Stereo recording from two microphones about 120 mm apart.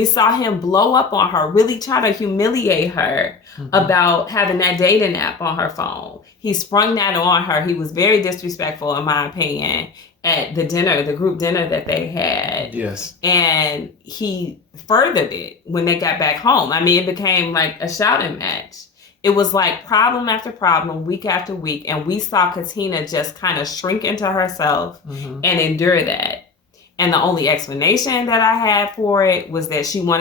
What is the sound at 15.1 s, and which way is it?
A woman's voice, 30° left (ahead or behind).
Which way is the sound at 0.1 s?
35° left (ahead or behind).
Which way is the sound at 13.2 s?
35° left (ahead or behind).